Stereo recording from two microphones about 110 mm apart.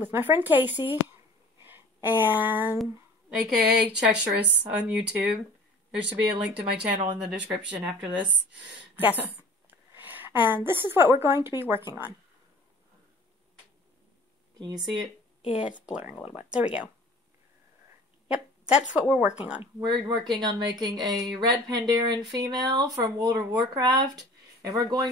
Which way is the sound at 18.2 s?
10° right (ahead or behind).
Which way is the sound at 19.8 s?
40° right (ahead or behind).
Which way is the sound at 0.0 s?
20° right (ahead or behind).